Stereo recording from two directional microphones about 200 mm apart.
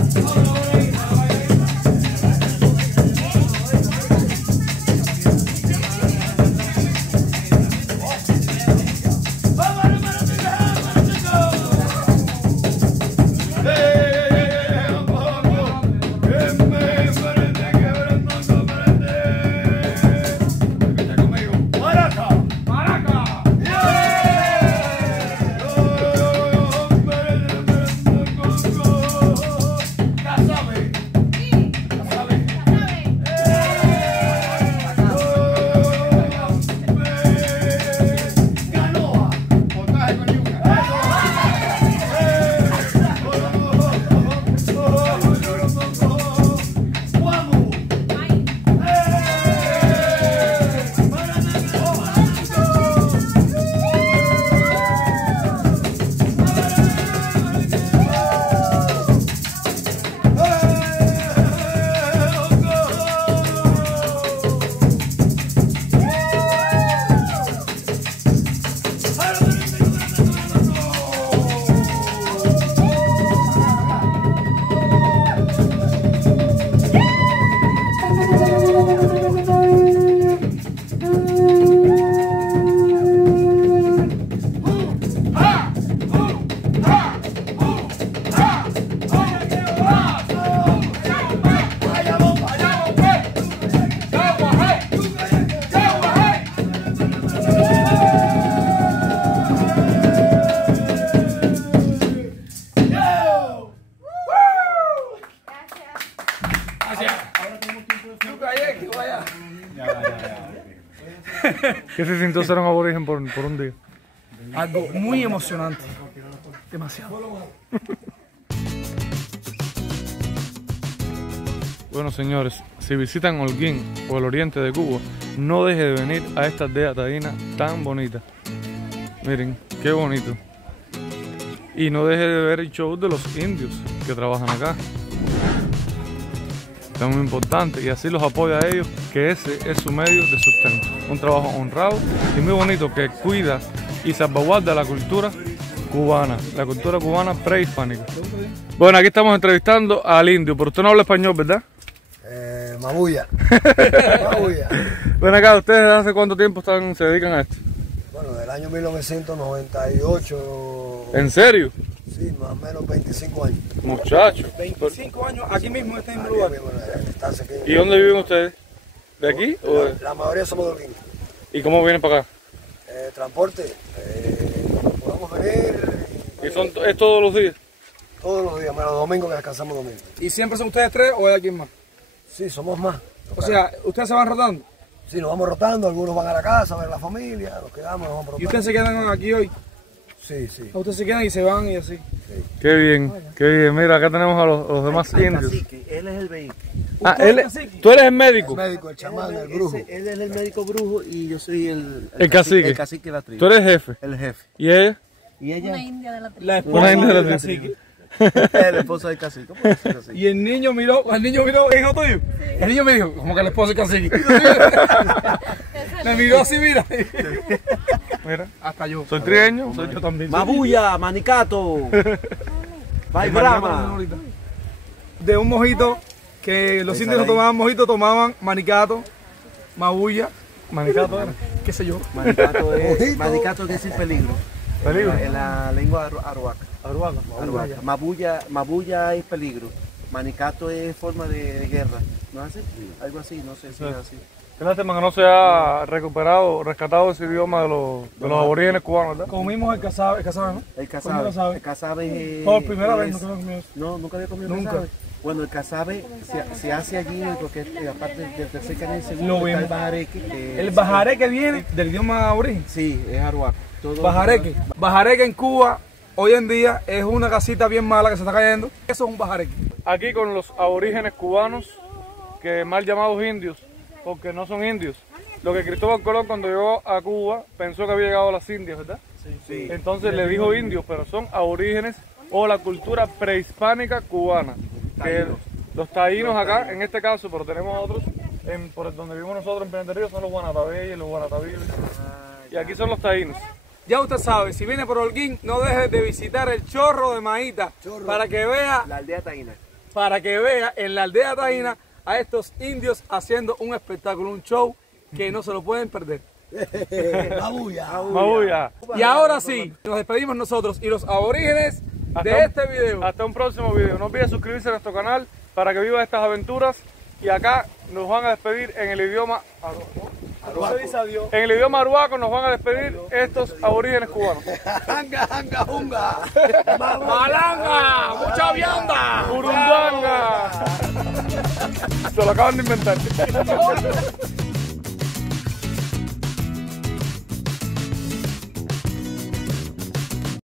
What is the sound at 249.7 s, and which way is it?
Speech, 10° left (ahead or behind).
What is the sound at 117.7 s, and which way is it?
Speech, 10° left (ahead or behind).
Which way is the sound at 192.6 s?
20° left (ahead or behind).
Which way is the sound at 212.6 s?
20° left (ahead or behind).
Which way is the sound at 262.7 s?
15° left (ahead or behind).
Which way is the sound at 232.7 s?
15° left (ahead or behind).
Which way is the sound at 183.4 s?
55° left (ahead or behind).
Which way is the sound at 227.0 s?
15° left (ahead or behind).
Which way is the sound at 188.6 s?
55° left (ahead or behind).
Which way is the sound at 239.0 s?
20° left (ahead or behind).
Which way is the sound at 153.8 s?
20° left (ahead or behind).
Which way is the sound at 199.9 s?
50° left (ahead or behind).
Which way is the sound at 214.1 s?
15° left (ahead or behind).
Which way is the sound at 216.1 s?
55° left (ahead or behind).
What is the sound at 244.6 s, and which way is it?
Speech, centre (ahead or behind).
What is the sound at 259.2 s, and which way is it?
Speech, 5° left (ahead or behind).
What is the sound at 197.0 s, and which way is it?
Speech, 15° left (ahead or behind).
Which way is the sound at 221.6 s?
Centre (ahead or behind).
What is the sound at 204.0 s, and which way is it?
Speech, 5° left (ahead or behind).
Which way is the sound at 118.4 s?
Centre (ahead or behind).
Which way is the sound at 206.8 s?
20° left (ahead or behind).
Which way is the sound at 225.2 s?
15° left (ahead or behind).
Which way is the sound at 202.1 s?
25° left (ahead or behind).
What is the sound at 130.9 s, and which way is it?
Music, centre (ahead or behind).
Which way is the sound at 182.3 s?
10° right (ahead or behind).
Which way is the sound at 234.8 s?
5° left (ahead or behind).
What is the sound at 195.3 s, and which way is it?
Speech, 10° right (ahead or behind).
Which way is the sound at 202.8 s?
Centre (ahead or behind).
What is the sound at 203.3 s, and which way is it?
Speech, 30° left (ahead or behind).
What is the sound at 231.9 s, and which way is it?
Speech, 5° left (ahead or behind).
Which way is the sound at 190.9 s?
55° left (ahead or behind).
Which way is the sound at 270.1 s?
10° right (ahead or behind).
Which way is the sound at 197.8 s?
25° left (ahead or behind).